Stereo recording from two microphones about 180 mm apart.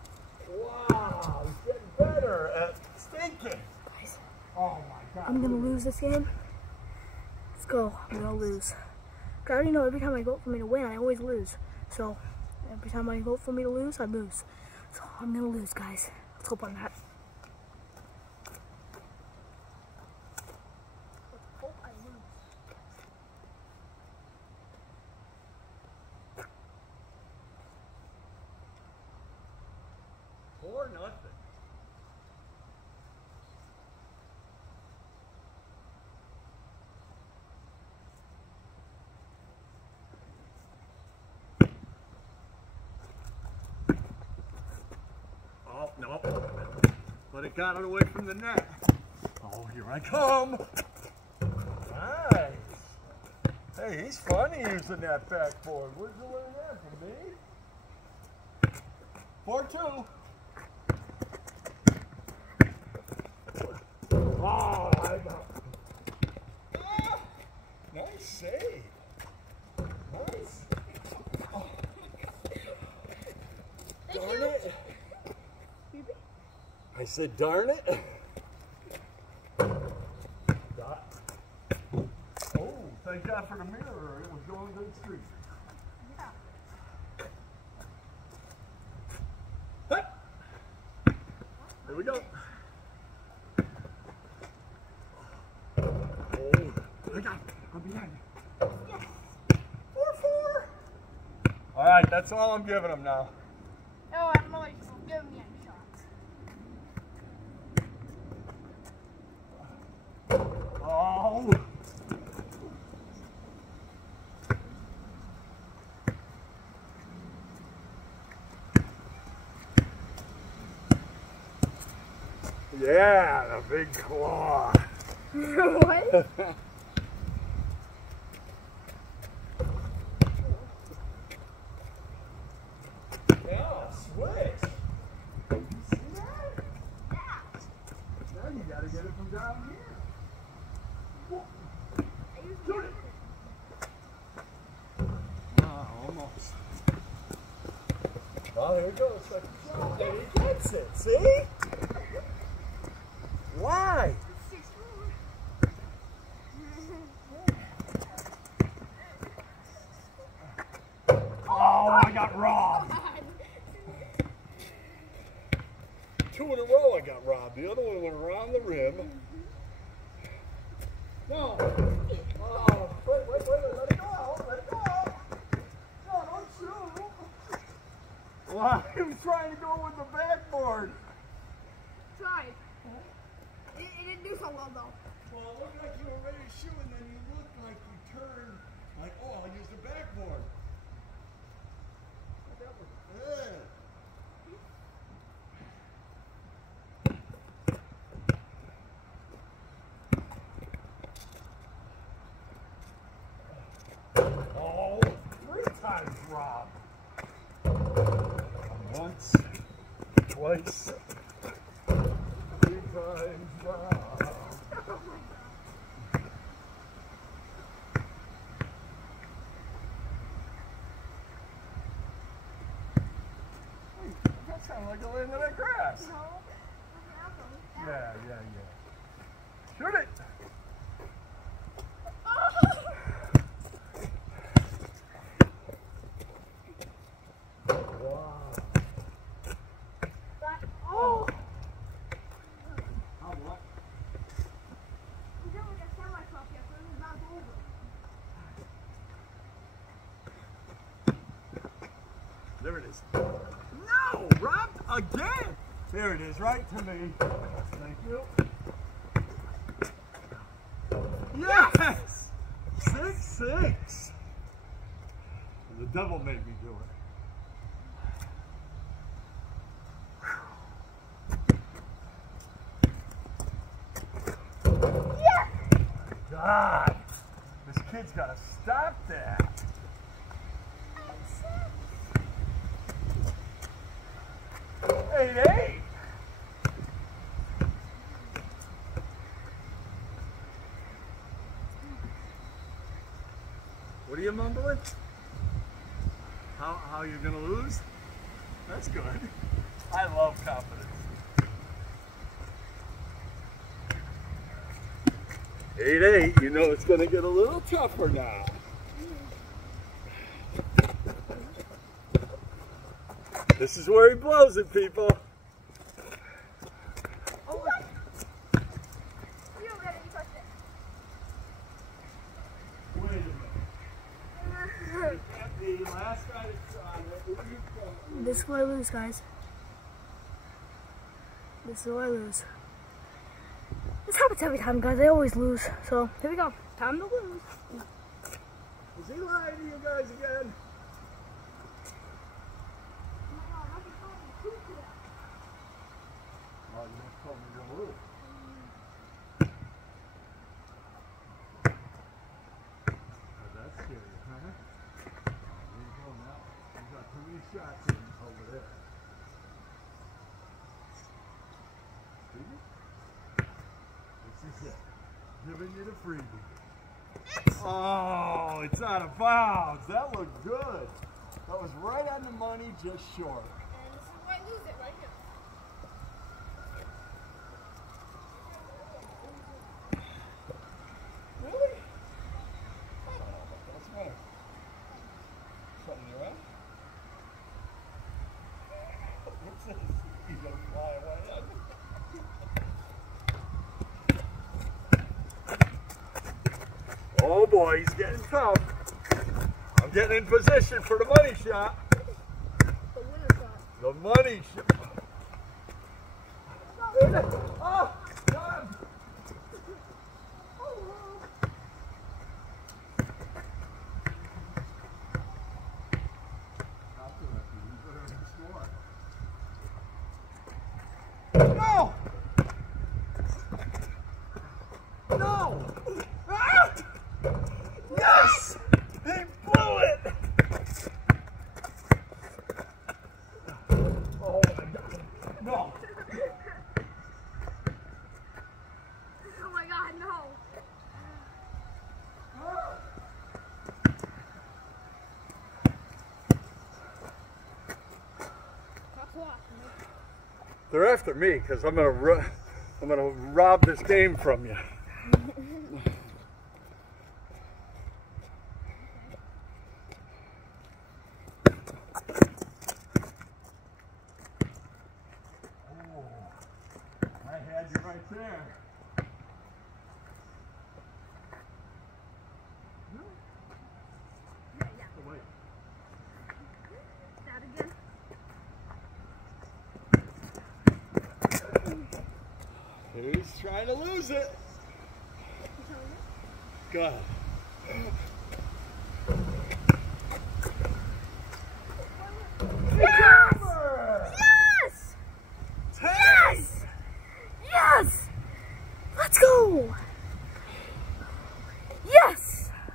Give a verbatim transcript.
Wow, he's getting better at stinking. Guys, oh my God. I'm gonna lose this game. Let's go. I'm gonna lose. I already know every time I vote for me to win, I always lose. So every time I vote for me to lose, I lose. So I'm gonna lose, guys. Let's hope on that. Let's hope I lose. Or nothing. No, but it got it away from the net. Oh, here I come. Nice. Hey, he's funny using that backboard. Where'd you learn that from me? four two. Oh, I got ah, nice save. Nice. Oh. Darn it. I said, darn it. Oh, thank God for the mirror. It was going good street. Yeah. What? There we go. Oh, I got it. I'm behind you. Yes. four four. All right, that's all I'm giving him now. Oh, I don't know what you're giving me. Oh! Yeah, the big claw. What? Yeah, switch. You see that? Yeah. Now you gotta get it from down here. Ah, almost. Oh, here it goes. Second shot. There he gets it. See? Why? Oh, I got robbed. Two in a row I got robbed. The other one went around the rim. No. Oh, wait, wait, wait, let it go, let it go. No, don't shoot. Wow, he was trying to go with the backboard. Tried. It, it didn't do so well, though. Well, it looked like you were ready to shoot, and then you looked like you turned, like, oh, I'll use the backboard. That was good. Rob. Once, twice, three times robbed. That sounds like a land of that grass. No, yeah, yeah, yeah. Shoot it. There it is. No, Rob, again. There it is, right to me. Thank you. Yes! Six, six. The devil made me do it. Yeah. God, this kid's got to stop that. Eight, eight. What are you mumbling? How, how you're gonna lose? That's good. I love confidence. Eight, eight, you know it's gonna get a little tougher now. This is where he blows it, people. Oh, what? You don't get it, you touched it. Wait a minute. The last guy that's on it. This is where I lose, guys. This is where I lose. This happens every time, guys. I always lose. So, here we go. Time to lose. Is he lying to you guys again? Oh, you just told me you're gonna lose. Oh, that's scary, huh? There you go now. You got too many shots in over there. See? This is it. Giving you the freebie. Oh, it's out of bounds. That looked good. That was right on the money, just short. And this is why I lose it right here. Really? What's the matter? Something around? What's this? He's gonna fly away. Oh boy, he's getting tough. I'm getting in position for the money shot. The winner shot. The money shot. Oh, God. No! No! Ah! Yes! He blew it! Oh my God. No! Oh my God, no! Ah. They're after me because I'm gonna I'm gonna rob this game from you. Right there. No. Yeah, yeah. Oh, wait. That again. Who's trying to lose it? Go ahead. Yes! Yes! Yes! Yes! Let's go! Yes!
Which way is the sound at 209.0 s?
10° left (ahead or behind).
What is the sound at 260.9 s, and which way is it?
Chop, 20° left (ahead or behind).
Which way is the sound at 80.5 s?
15° left (ahead or behind).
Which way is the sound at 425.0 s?
20° left (ahead or behind).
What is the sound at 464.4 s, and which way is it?
Basketball bounce, 20° right (ahead or behind).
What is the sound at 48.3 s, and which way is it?
Speech, 5° left (ahead or behind).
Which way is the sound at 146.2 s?
10° left (ahead or behind).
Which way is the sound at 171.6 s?
20° left (ahead or behind).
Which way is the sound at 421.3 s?
20° left (ahead or behind).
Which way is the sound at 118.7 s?
20° right (ahead or behind).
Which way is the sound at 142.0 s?
10° left (ahead or behind).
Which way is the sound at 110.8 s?
5° right (ahead or behind).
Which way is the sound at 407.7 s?
Centre (ahead or behind).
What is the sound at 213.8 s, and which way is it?
Chop, 15° left (ahead or behind).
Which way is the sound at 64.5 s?
10° left (ahead or behind).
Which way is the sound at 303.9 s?
25° right (ahead or behind).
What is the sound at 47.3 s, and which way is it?
Speech, 5° left (ahead or behind).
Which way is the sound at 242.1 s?
5° left (ahead or behind).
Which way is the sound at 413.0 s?
10° right (ahead or behind).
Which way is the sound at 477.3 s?
15° right (ahead or behind).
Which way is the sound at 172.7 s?
15° left (ahead or behind).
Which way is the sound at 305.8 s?
5° right (ahead or behind).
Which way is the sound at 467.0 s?
15° right (ahead or behind).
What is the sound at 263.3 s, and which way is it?
Speech, 15° left (ahead or behind).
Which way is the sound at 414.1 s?
15° right (ahead or behind).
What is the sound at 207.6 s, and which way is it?
Vehicle, 20° left (ahead or behind).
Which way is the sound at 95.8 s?
20° left (ahead or behind).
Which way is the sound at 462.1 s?
15° right (ahead or behind).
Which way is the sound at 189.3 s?
60° left (ahead or behind).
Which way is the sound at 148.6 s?
30° left (ahead or behind).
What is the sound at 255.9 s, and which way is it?
Speech, 10° left (ahead or behind).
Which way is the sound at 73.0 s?
60° left (ahead or behind).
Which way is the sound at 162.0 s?
10° left (ahead or behind).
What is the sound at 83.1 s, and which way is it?
Speech, 10° left (ahead or behind).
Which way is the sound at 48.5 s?
25° right (ahead or behind).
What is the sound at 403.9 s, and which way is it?
Speech, 5° left (ahead or behind).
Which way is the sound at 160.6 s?
5° right (ahead or behind).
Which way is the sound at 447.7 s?
5° right (ahead or behind).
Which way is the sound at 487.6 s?
50° left (ahead or behind).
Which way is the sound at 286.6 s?
15° left (ahead or behind).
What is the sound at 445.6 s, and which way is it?
Chop, 25° right (ahead or behind).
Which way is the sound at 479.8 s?
20° right (ahead or behind).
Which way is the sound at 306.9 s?
20° left (ahead or behind).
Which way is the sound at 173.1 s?
25° left (ahead or behind).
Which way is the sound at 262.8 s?
15° left (ahead or behind).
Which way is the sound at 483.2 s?
40° left (ahead or behind).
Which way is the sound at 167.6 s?
40° left (ahead or behind).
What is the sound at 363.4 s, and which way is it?
Basketball bounce, 5° right (ahead or behind).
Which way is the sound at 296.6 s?
Centre (ahead or behind).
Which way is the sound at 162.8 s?
30° left (ahead or behind).